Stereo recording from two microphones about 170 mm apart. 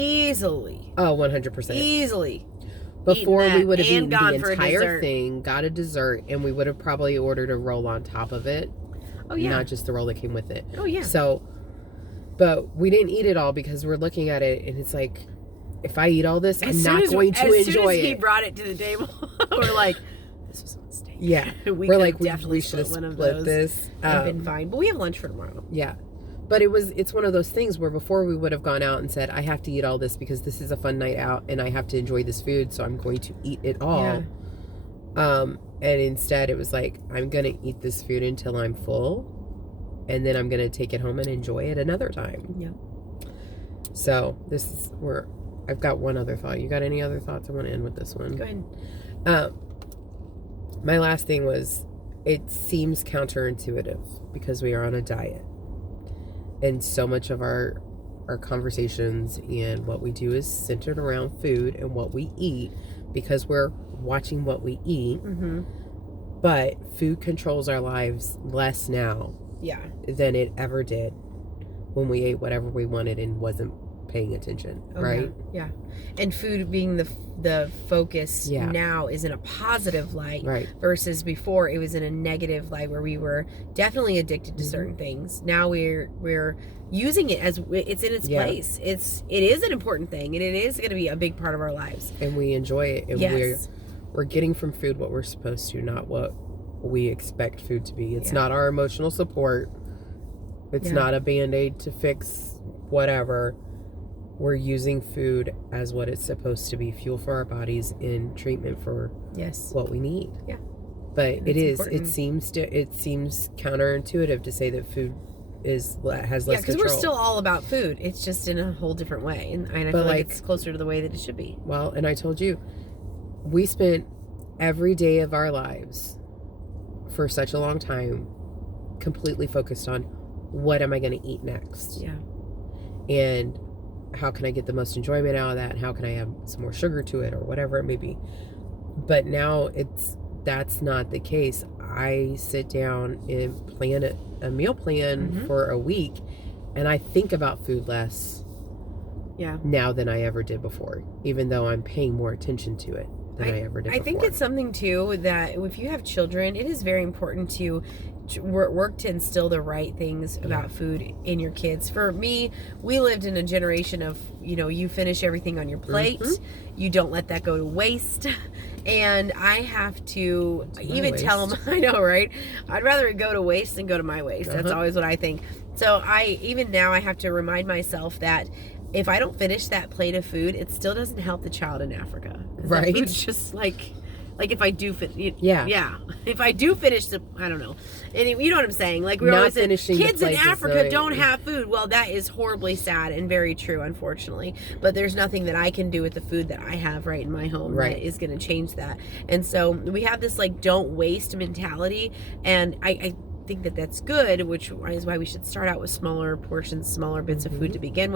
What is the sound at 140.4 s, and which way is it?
Speech, 25° left (ahead or behind).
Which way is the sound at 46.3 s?
20° left (ahead or behind).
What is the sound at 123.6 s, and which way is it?
Speech, 25° left (ahead or behind).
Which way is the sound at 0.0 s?
15° right (ahead or behind).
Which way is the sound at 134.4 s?
25° left (ahead or behind).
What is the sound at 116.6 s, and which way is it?
Speech, 15° right (ahead or behind).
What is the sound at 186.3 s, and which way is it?
A woman's voice, 15° right (ahead or behind).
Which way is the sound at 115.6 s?
25° left (ahead or behind).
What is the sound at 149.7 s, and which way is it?
Speech, 20° left (ahead or behind).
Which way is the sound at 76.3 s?
20° right (ahead or behind).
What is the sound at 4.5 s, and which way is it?
Speech, 20° left (ahead or behind).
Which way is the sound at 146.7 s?
20° left (ahead or behind).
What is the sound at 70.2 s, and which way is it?
Speech, 25° left (ahead or behind).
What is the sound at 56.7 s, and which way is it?
Speech, 25° left (ahead or behind).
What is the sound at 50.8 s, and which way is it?
Speech, 25° left (ahead or behind).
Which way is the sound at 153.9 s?
15° right (ahead or behind).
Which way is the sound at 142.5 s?
25° left (ahead or behind).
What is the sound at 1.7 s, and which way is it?
Speech, 15° right (ahead or behind).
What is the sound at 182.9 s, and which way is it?
Speech, 15° right (ahead or behind).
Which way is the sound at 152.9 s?
20° left (ahead or behind).